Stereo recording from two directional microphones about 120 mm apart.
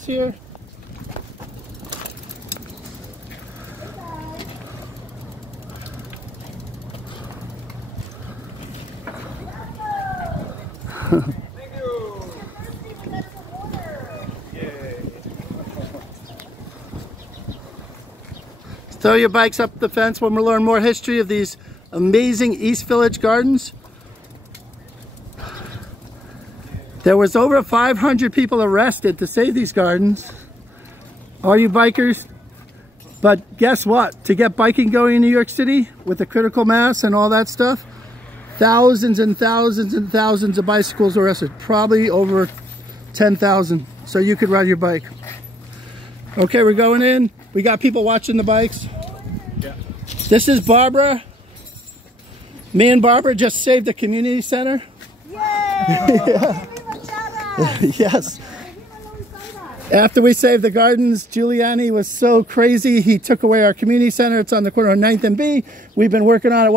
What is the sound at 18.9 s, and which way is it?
Speech, centre (ahead or behind).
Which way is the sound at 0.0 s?
90° right.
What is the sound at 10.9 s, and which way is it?
Horse, 20° right (ahead or behind).